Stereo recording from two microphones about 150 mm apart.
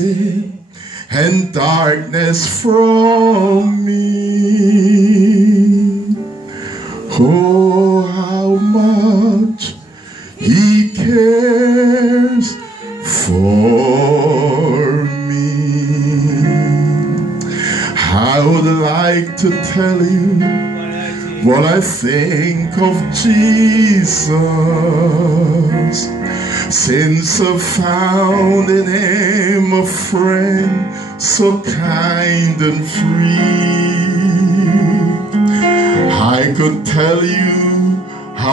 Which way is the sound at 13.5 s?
30° right (ahead or behind).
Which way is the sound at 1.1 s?
30° right (ahead or behind).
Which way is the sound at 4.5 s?
25° right (ahead or behind).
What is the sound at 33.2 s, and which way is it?
Male singing, 35° right (ahead or behind).